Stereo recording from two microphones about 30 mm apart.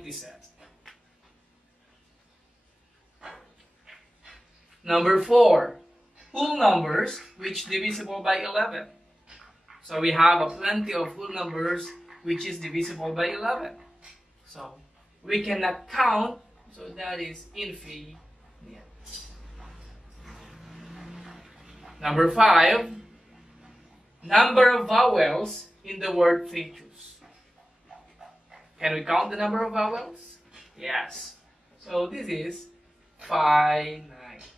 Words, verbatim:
percent. Number four, whole numbers which divisible by eleven. So we have a plenty of whole numbers which is divisible by eleven. So we cannot count, so that is infinite. Number five, number of vowels in the word fetus. Can we count the number of vowels? Yes. So this is finite.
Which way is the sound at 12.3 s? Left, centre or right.
Centre.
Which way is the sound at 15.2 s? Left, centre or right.
Centre.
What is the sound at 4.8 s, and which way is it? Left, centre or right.
Speech, centre.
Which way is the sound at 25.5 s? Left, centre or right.
Centre.